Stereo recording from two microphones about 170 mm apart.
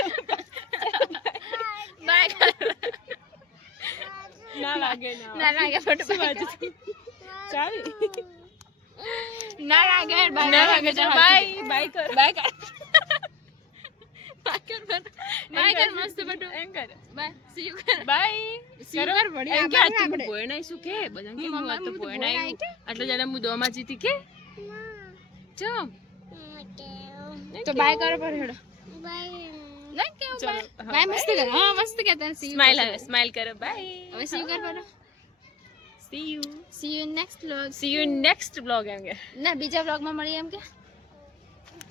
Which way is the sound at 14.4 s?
25° right (ahead or behind).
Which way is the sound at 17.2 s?
25° right (ahead or behind).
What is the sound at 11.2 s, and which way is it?
A child's voice, 10° left (ahead or behind).